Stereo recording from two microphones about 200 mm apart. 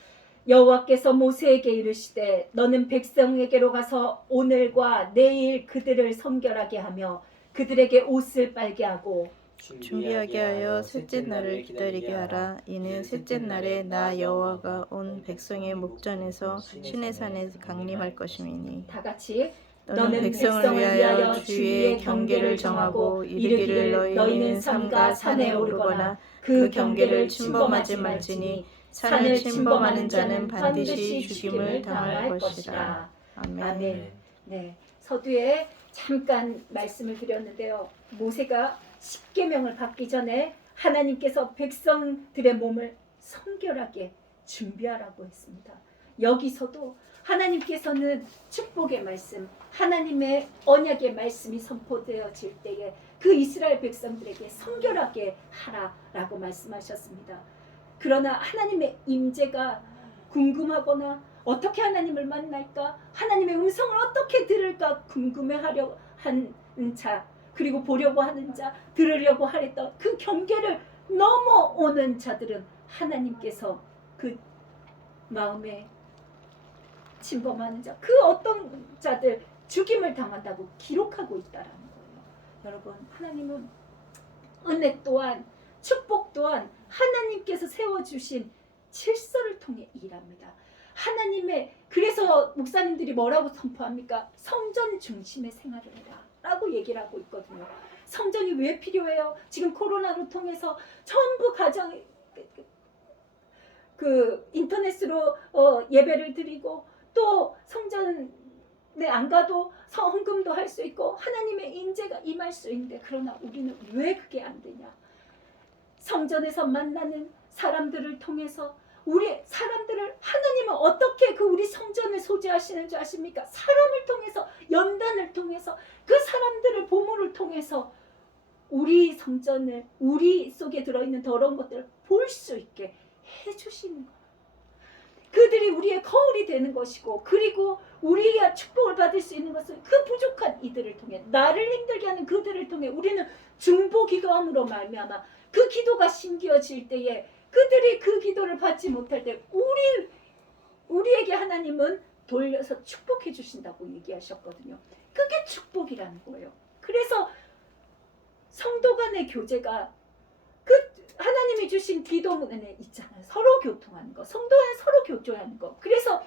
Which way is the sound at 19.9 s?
30° left (ahead or behind).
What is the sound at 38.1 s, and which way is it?
Speech, 5° left (ahead or behind).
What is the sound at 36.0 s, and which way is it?
Music, 35° left (ahead or behind).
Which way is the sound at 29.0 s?
30° left (ahead or behind).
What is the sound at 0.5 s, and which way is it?
Speech, 35° left (ahead or behind).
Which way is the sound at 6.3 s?
35° left (ahead or behind).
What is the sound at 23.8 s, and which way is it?
Music, 30° left (ahead or behind).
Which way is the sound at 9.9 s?
30° left (ahead or behind).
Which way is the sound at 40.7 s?
35° left (ahead or behind).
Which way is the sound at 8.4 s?
40° left (ahead or behind).